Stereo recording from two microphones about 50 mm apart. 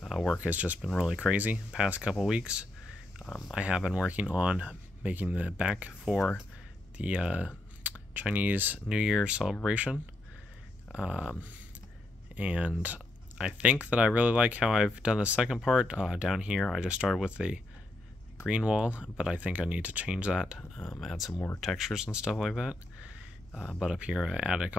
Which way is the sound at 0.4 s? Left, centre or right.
Right.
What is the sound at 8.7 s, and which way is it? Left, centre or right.
Speech, centre.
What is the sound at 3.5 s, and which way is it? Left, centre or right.
Speech, right.